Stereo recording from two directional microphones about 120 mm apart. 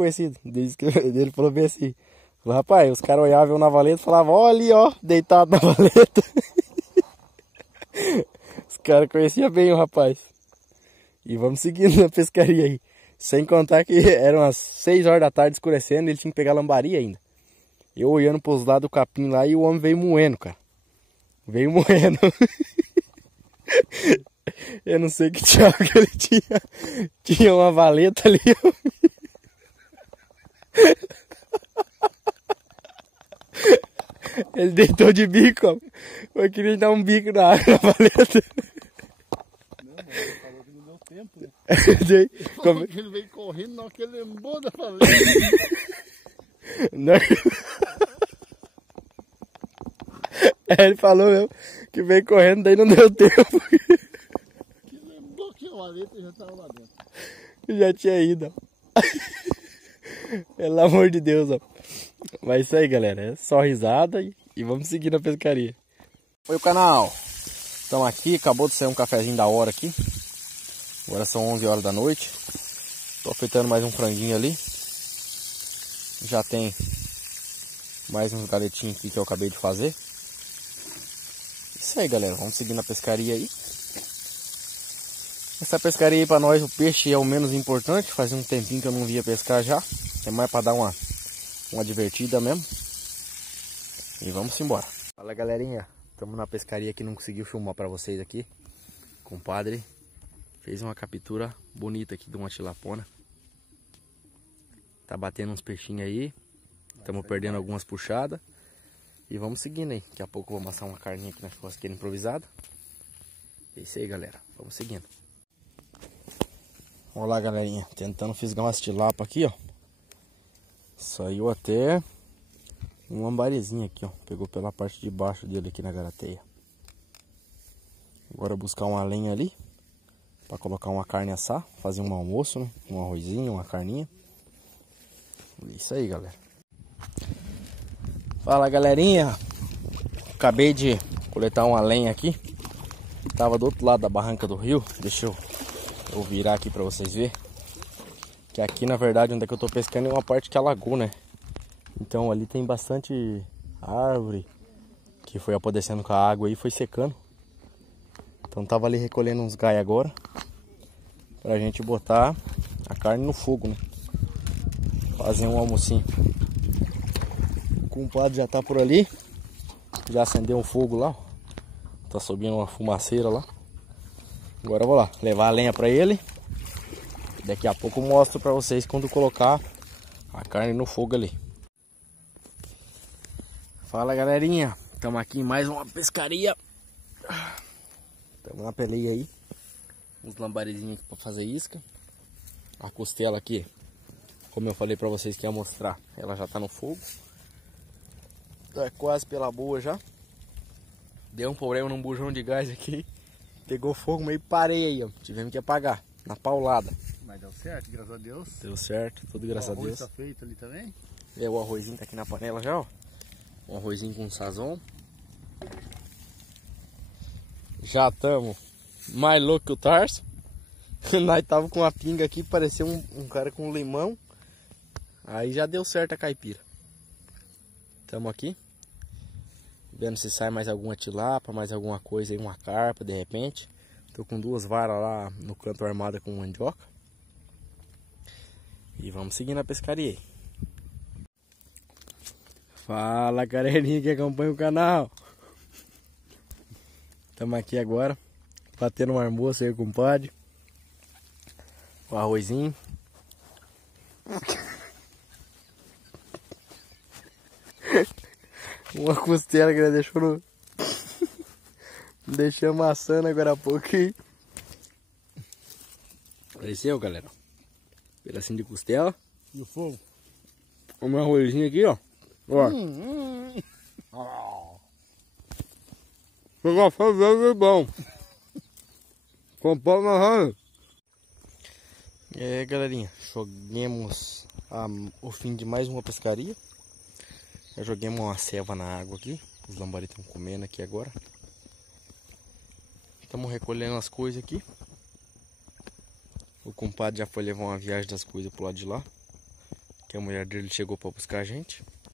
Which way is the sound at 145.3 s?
90° right.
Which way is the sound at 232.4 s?
35° right (ahead or behind).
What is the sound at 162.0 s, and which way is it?
Speech, 15° right (ahead or behind).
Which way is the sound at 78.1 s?
20° right (ahead or behind).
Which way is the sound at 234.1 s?
25° right (ahead or behind).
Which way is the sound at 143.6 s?
40° right (ahead or behind).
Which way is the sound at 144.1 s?
25° right (ahead or behind).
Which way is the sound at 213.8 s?
35° right (ahead or behind).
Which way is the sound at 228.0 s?
30° right (ahead or behind).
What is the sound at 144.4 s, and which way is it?
Speech, 15° right (ahead or behind).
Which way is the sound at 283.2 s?
35° right (ahead or behind).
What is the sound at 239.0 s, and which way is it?
Speech, 20° right (ahead or behind).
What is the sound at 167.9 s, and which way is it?
Speech, 70° right (ahead or behind).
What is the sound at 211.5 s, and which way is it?
Speech, 25° right (ahead or behind).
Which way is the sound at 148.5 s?
40° right (ahead or behind).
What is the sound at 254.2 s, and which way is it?
Goat, 30° left (ahead or behind).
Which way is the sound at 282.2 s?
10° right (ahead or behind).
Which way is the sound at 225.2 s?
30° right (ahead or behind).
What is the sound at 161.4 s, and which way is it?
Speech, 45° right (ahead or behind).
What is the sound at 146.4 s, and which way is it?
Speech, 25° right (ahead or behind).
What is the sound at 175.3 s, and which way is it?
Speech, 30° right (ahead or behind).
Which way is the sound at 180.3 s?
Centre (ahead or behind).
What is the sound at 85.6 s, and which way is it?
Speech, 20° right (ahead or behind).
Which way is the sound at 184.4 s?
15° right (ahead or behind).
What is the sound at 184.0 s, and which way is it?
Speech, 30° right (ahead or behind).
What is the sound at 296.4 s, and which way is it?
Speech, 45° right (ahead or behind).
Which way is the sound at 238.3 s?
25° right (ahead or behind).